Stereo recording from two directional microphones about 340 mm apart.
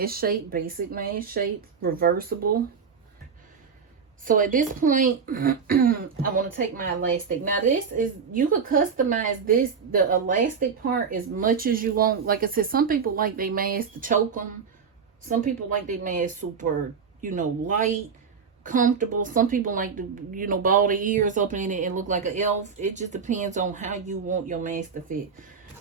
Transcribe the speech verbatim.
shape, basic maze shape, reversible. So at this point, I want to take my elastic. Now this is, you could customize this, the elastic part, as much as you want. Like I said, some people like their mask to choke them. Some people like their mask super, you know, light, comfortable. Some people like to, you know, ball their ears up in it and look like an elf. It just depends on how you want your mask to fit.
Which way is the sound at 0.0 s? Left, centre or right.
Right.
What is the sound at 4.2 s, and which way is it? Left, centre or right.
Speech, right.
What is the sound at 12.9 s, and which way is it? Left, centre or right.
Speech, right.